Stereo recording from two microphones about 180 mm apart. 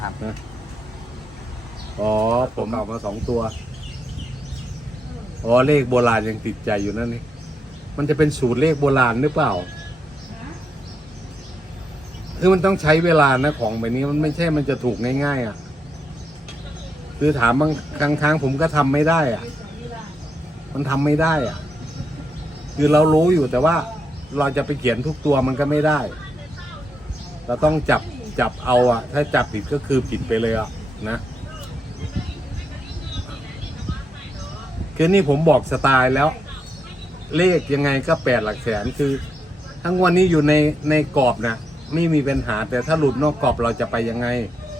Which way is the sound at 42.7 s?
Centre (ahead or behind).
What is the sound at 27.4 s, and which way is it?
Speech, 5° right (ahead or behind).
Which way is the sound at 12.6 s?
Centre (ahead or behind).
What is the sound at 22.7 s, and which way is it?
Speech, 15° right (ahead or behind).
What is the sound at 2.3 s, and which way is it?
Speech, 5° right (ahead or behind).